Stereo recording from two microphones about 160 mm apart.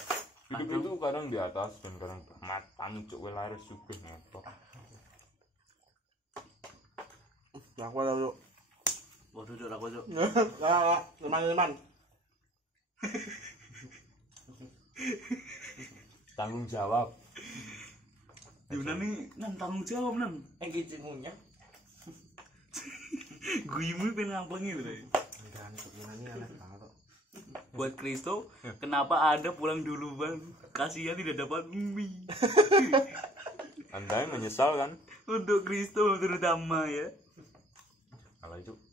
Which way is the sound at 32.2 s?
35° right (ahead or behind).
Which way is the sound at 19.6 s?
Centre (ahead or behind).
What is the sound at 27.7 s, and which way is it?
Speech, centre (ahead or behind).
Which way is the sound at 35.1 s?
Centre (ahead or behind).